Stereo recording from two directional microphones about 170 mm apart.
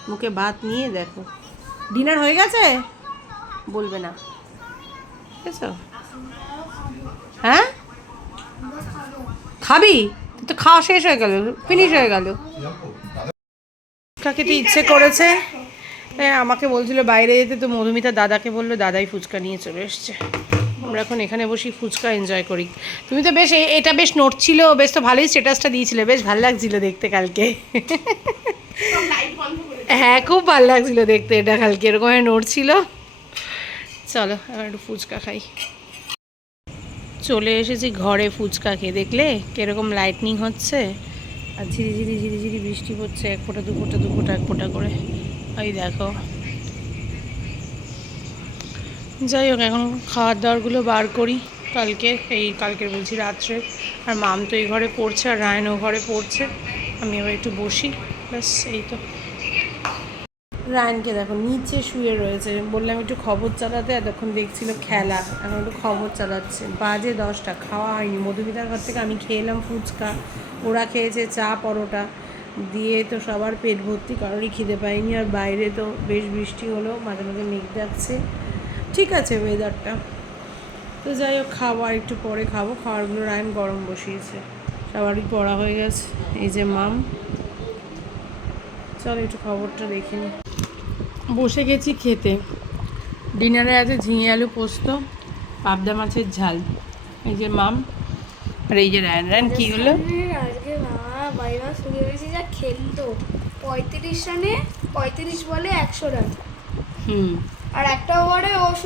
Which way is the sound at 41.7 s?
25° right (ahead or behind).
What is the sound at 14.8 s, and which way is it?
Speech, 10° right (ahead or behind).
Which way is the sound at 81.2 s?
35° right (ahead or behind).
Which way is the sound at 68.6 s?
25° right (ahead or behind).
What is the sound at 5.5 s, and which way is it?
Speech, centre (ahead or behind).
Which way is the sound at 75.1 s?
5° right (ahead or behind).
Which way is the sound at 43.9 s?
20° right (ahead or behind).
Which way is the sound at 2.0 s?
20° right (ahead or behind).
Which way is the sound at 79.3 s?
20° right (ahead or behind).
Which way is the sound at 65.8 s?
20° right (ahead or behind).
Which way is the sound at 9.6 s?
10° right (ahead or behind).